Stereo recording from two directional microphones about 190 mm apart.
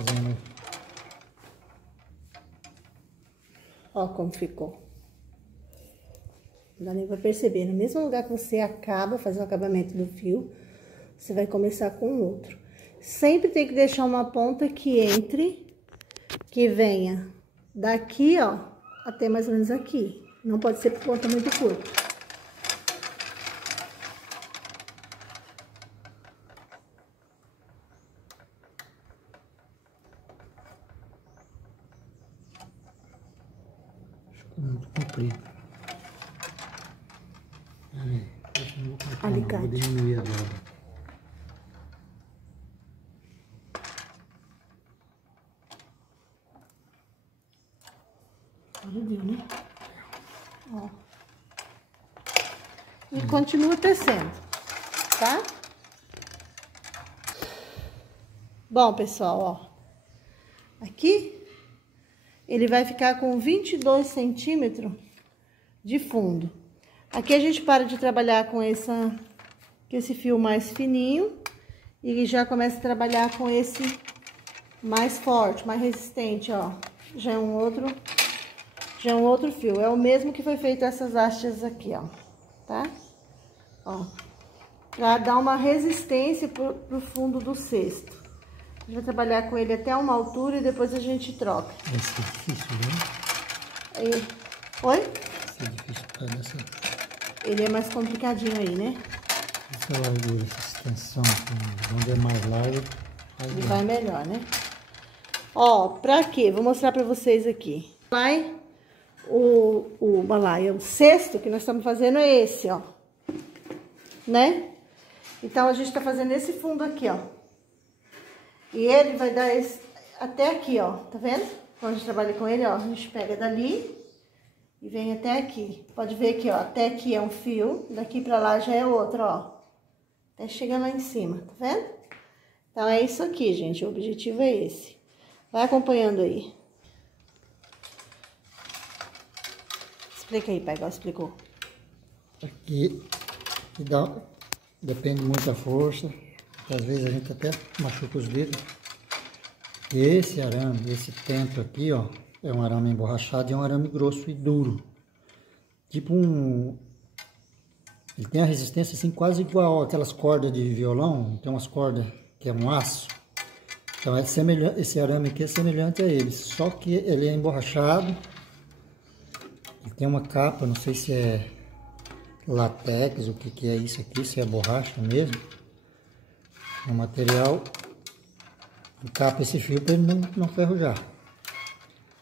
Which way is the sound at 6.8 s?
20° right (ahead or behind).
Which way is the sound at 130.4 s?
Centre (ahead or behind).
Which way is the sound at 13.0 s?
15° right (ahead or behind).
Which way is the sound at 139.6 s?
Centre (ahead or behind).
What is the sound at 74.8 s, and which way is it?
Speech, 15° left (ahead or behind).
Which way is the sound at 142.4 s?
35° right (ahead or behind).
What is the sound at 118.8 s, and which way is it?
A woman's voice, centre (ahead or behind).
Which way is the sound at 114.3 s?
5° right (ahead or behind).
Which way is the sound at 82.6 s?
5° right (ahead or behind).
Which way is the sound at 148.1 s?
40° right (ahead or behind).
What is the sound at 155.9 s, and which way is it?
Speech, 30° right (ahead or behind).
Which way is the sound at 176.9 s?
25° right (ahead or behind).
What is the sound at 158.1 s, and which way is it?
Speech, 30° right (ahead or behind).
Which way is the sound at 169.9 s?
30° right (ahead or behind).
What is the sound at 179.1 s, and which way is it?
Speech, 25° right (ahead or behind).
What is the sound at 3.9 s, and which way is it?
A woman's voice, 10° right (ahead or behind).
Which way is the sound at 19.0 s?
10° right (ahead or behind).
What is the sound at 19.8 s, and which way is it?
Speech, 25° right (ahead or behind).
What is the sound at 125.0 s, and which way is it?
A woman's voice, centre (ahead or behind).